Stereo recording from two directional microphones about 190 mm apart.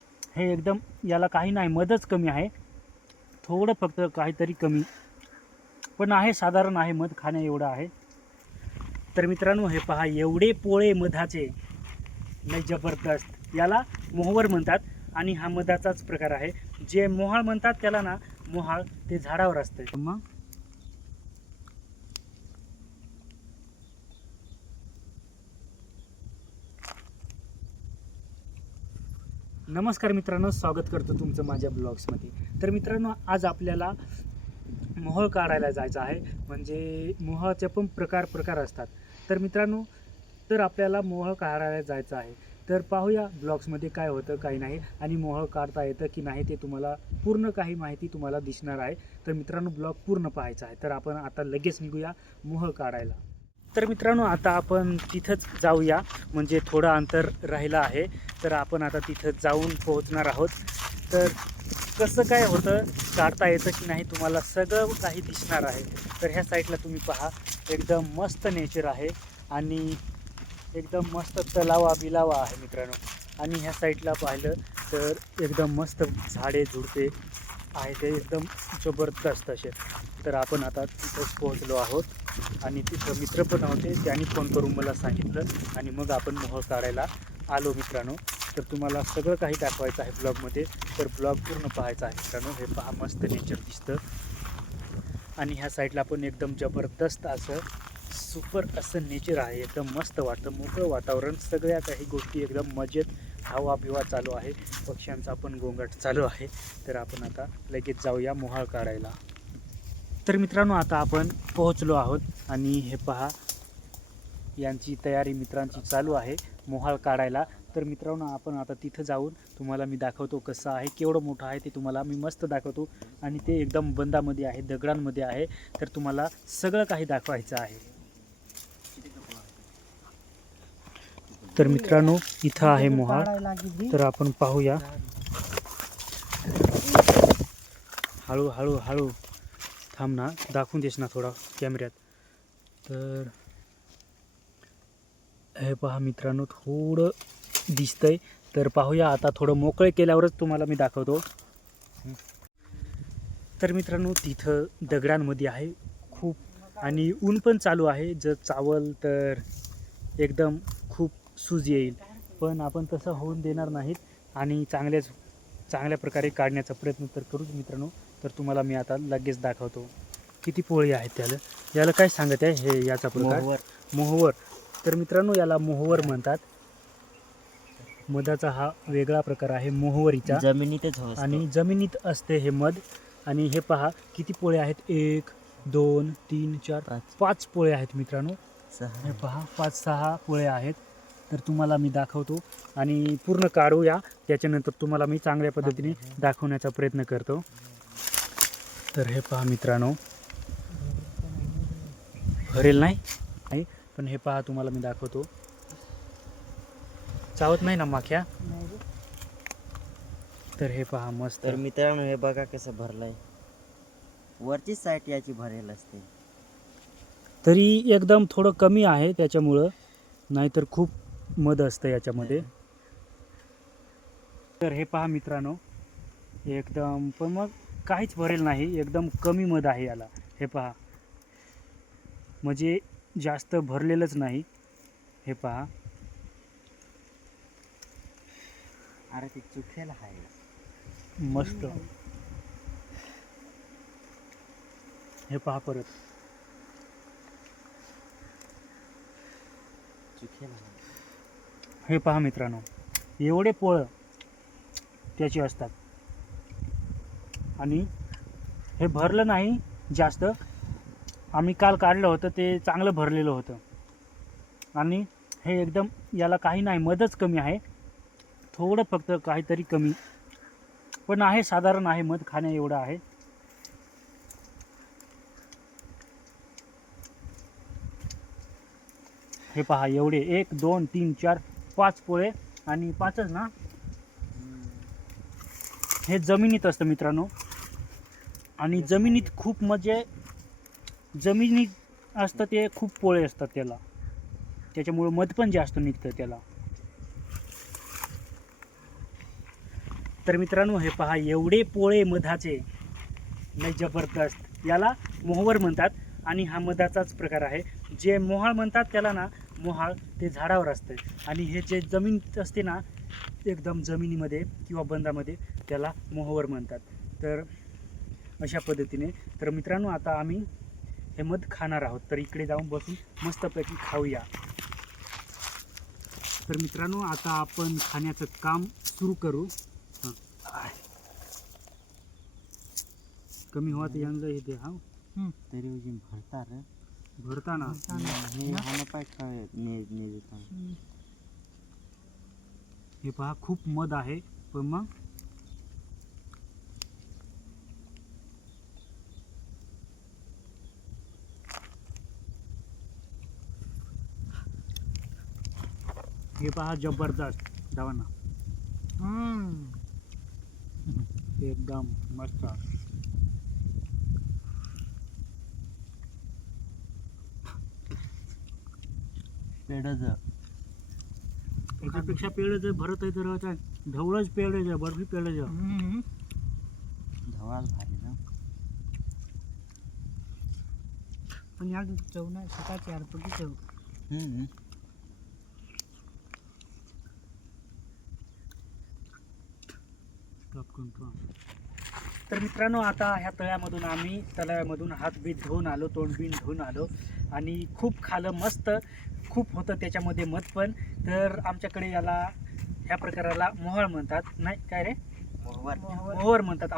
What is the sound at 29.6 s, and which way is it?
Speech, 10° right (ahead or behind).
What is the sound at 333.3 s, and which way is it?
Speech, 10° left (ahead or behind).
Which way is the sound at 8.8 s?
5° left (ahead or behind).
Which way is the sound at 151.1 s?
20° left (ahead or behind).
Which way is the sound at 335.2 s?
5° right (ahead or behind).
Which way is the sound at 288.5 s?
Centre (ahead or behind).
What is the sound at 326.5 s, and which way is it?
Speech, 30° left (ahead or behind).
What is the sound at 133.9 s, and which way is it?
Speech, 15° right (ahead or behind).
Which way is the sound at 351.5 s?
10° right (ahead or behind).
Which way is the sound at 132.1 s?
Centre (ahead or behind).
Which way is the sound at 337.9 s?
Centre (ahead or behind).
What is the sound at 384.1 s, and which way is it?
Speech, 15° left (ahead or behind).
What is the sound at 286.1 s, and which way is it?
Speech, 5° left (ahead or behind).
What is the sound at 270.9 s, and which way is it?
Speech, 5° left (ahead or behind).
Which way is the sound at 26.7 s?
10° right (ahead or behind).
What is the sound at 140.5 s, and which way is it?
Speech, centre (ahead or behind).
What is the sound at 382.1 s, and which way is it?
Speech, 10° right (ahead or behind).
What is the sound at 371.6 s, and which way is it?
Speech, 5° left (ahead or behind).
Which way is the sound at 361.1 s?
5° left (ahead or behind).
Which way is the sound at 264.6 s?
5° left (ahead or behind).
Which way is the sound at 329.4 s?
15° left (ahead or behind).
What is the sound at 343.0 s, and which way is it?
Speech, 10° left (ahead or behind).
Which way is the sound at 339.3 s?
20° right (ahead or behind).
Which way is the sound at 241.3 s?
Centre (ahead or behind).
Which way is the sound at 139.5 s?
Centre (ahead or behind).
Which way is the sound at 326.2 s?
30° left (ahead or behind).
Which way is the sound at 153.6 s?
Centre (ahead or behind).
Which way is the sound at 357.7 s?
5° left (ahead or behind).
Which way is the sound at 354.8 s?
20° left (ahead or behind).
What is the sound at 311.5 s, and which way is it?
Speech, centre (ahead or behind).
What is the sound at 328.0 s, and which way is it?
Speech, 10° left (ahead or behind).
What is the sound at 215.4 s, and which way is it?
Speech, 10° right (ahead or behind).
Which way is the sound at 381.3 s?
5° right (ahead or behind).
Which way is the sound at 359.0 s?
10° right (ahead or behind).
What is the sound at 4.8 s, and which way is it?
Speech, 15° right (ahead or behind).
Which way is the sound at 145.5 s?
Centre (ahead or behind).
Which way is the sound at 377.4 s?
20° right (ahead or behind).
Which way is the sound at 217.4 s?
20° right (ahead or behind).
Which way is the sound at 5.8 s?
10° left (ahead or behind).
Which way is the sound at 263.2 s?
5° left (ahead or behind).